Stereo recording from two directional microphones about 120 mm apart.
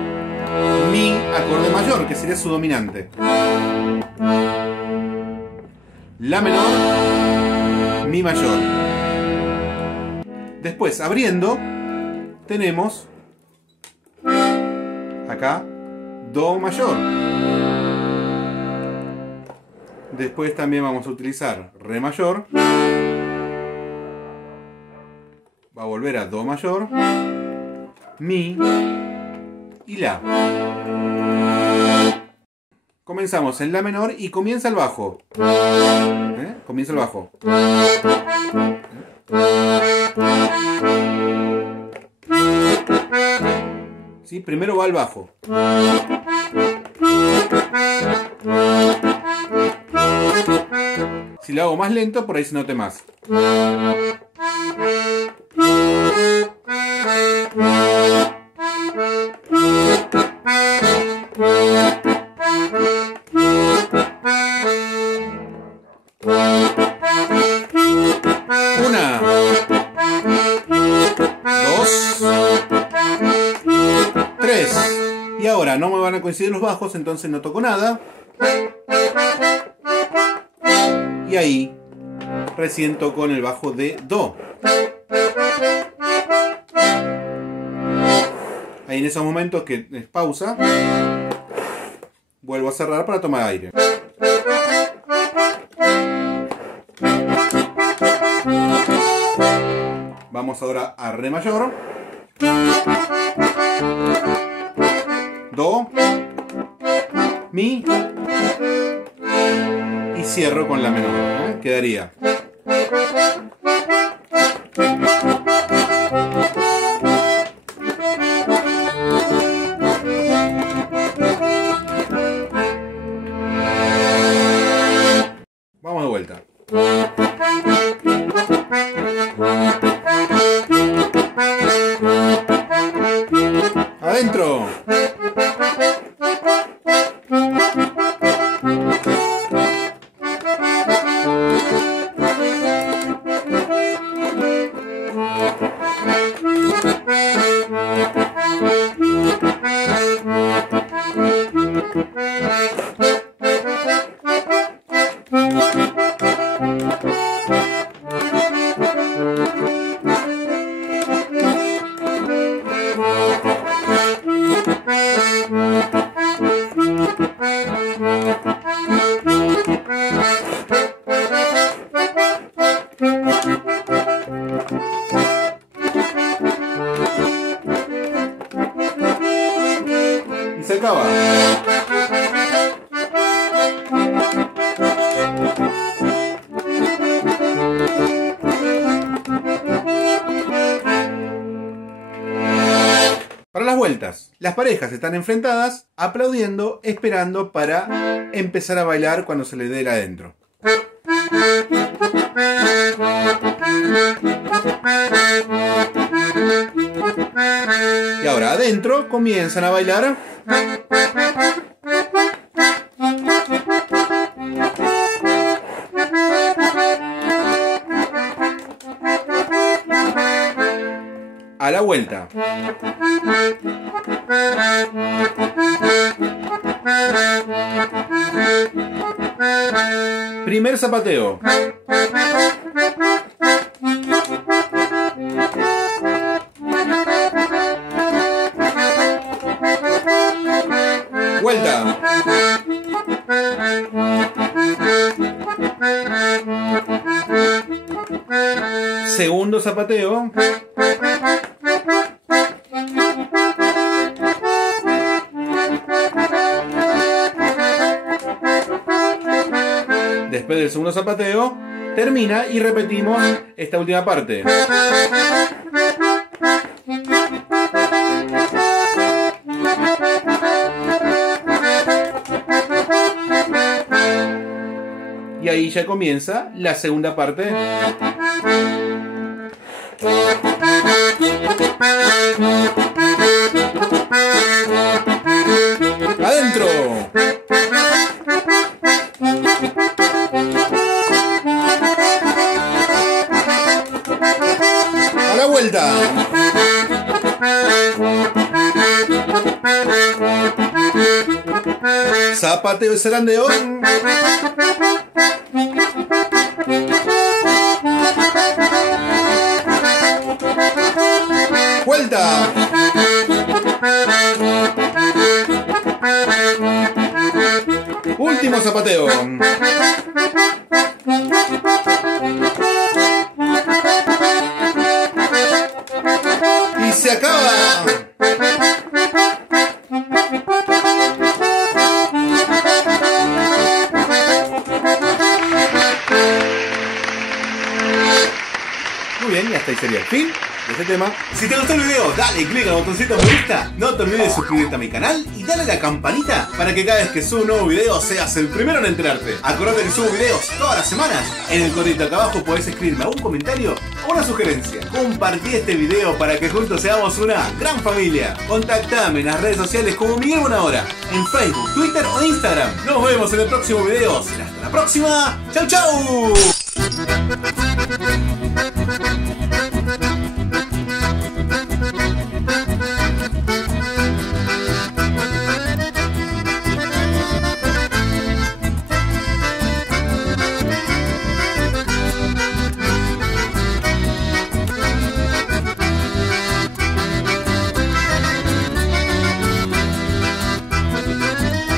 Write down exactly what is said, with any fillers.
Mi, acorde mayor, que sería su dominante. La menor, mi mayor. Después, abriendo, tenemos acá do mayor. Después también vamos a utilizar re mayor. Va a volver a do mayor, mi y la. Comenzamos en la menor y comienza el bajo. ¿Eh? Comienza el bajo. ¿Sí? Primero va el bajo. Si lo hago más lento, por ahí se note más. Una, dos, tres. Y ahora no me van a coincidir los bajos, entonces no toco nada. Y ahí recién toco en el bajo de do. Ahí en esos momentos que es pausa, vuelvo a cerrar para tomar aire. Vamos ahora a re mayor, do, mi y cierro con la menor. ¿eh? Quedaría vamos de vuelta. Adentro. Y se acaba. Para las vueltas, las parejas están enfrentadas, aplaudiendo, esperando para empezar a bailar cuando se les dé la adentro. Y ahora adentro comienzan a bailar. A la vuelta. Primer zapateo. Vuelta. Segundo zapateo. Después del segundo zapateo, termina y repetimos esta última parte. Y ahí ya comienza la segunda parte. ¡Adentro! ¡A la vuelta! Zapateo y zarandeo. Vuelta. Último zapateo. Y se acaba. Muy bien, y hasta ahí sería el fin de este tema. Si te gustó el video, dale click al botoncito me gusta, no te olvides de suscribirte a mi canal y dale a la campanita para que cada vez que suba un nuevo video seas el primero en enterarte. Acordate que subo videos todas las semanas. En el correo acá abajo podés escribirme algún comentario o una sugerencia. Compartí este video para que juntos seamos una gran familia. Contactame en las redes sociales como Miguel Bonahora, en Facebook, Twitter o Instagram. Nos vemos en el próximo video. Hasta la próxima. ¡Chau, chau!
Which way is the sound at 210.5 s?
10° right (ahead or behind).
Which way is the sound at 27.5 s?
20° left (ahead or behind).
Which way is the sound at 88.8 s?
Centre (ahead or behind).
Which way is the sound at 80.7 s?
Centre (ahead or behind).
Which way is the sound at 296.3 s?
15° right (ahead or behind).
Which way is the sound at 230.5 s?
10° left (ahead or behind).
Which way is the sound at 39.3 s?
40° left (ahead or behind).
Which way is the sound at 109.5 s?
25° left (ahead or behind).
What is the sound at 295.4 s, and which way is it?
Music, 10° right (ahead or behind).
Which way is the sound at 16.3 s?
Centre (ahead or behind).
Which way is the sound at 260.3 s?
5° left (ahead or behind).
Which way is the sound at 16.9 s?
35° left (ahead or behind).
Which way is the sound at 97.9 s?
30° right (ahead or behind).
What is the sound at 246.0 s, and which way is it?
Accordion, 5° right (ahead or behind).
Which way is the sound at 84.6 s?
30° right (ahead or behind).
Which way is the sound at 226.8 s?
5° right (ahead or behind).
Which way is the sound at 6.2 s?
Centre (ahead or behind).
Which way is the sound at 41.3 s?
15° left (ahead or behind).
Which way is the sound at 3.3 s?
10° left (ahead or behind).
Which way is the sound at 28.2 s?
Centre (ahead or behind).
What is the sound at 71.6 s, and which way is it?
Accordion, centre (ahead or behind).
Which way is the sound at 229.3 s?
Centre (ahead or behind).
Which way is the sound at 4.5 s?
5° right (ahead or behind).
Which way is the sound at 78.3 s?
30° right (ahead or behind).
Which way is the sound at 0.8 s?
Centre (ahead or behind).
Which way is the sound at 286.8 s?
15° right (ahead or behind).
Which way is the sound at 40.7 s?
5° right (ahead or behind).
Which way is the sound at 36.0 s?
5° left (ahead or behind).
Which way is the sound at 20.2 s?
Centre (ahead or behind).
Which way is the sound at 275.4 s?
10° left (ahead or behind).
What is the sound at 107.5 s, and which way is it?
Speech, 10° right (ahead or behind).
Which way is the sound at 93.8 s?
35° right (ahead or behind).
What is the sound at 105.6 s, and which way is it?
A man's voice, 5° right (ahead or behind).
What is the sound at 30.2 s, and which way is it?
Music, 15° left (ahead or behind).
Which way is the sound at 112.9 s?
35° right (ahead or behind).